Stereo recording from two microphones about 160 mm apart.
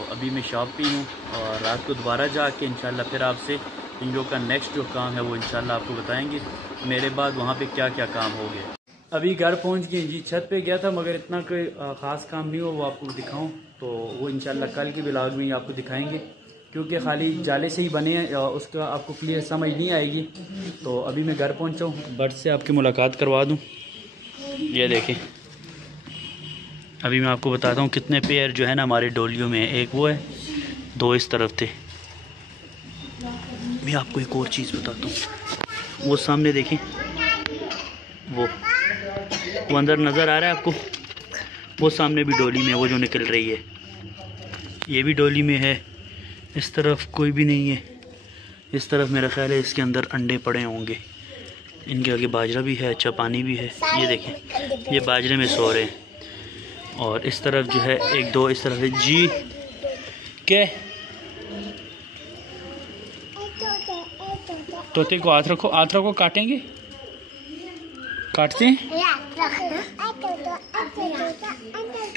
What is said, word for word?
अभी मैं शॉप पे हूँ और रात को दोबारा जाके इंशाल्लाह फिर आपसे इन लोगों का नेक्स्ट जो काम है वो इंशाल्लाह आपको बताएंगे मेरे बाद वहाँ पे क्या क्या काम हो गया। अभी घर पहुँच गए जी, छत पे गया था मगर इतना कोई ख़ास काम नहीं हुआ वो आपको दिखाऊँ तो वो इंशाल्लाह कल के व्लॉग में ही आपको दिखाएंगे, क्योंकि खाली जाले से ही बने हैं उसका आपको क्लियर समझ नहीं आएगी। तो अभी मैं घर पहुँचा हूँ, बट से आपकी मुलाकात करवा दूँ। ये देखें, अभी मैं आपको बताता हूँ कितने पेयर जो है ना हमारे डोलियों में, एक वो है, दो इस तरफ थे। मैं आपको एक और चीज़ बताता हूँ, वो सामने देखें, वो वो अंदर नज़र आ रहा है आपको, वो सामने भी डोली में वो जो निकल रही है, ये भी डोली में है। इस तरफ कोई भी नहीं है, इस तरफ मेरा ख्याल है इसके अंदर अंडे पड़े होंगे। इनके आगे बाजरा भी है, अच्छा पानी भी है। ये देखें, ये बाजरे में सो रहे हैं और इस तरफ जो है एक दो इस तरफ है जी के तोते को हाथ रखो, हाथ रखो, काटेंगे, काटते हैं।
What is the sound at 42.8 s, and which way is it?
Speech, 15° left (ahead or behind).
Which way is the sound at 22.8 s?
45° right (ahead or behind).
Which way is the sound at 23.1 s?
25° right (ahead or behind).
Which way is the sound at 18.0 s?
15° right (ahead or behind).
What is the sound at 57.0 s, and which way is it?
A man's voice, centre (ahead or behind).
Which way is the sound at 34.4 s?
5° right (ahead or behind).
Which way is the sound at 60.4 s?
70° right (ahead or behind).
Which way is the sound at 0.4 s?
10° right (ahead or behind).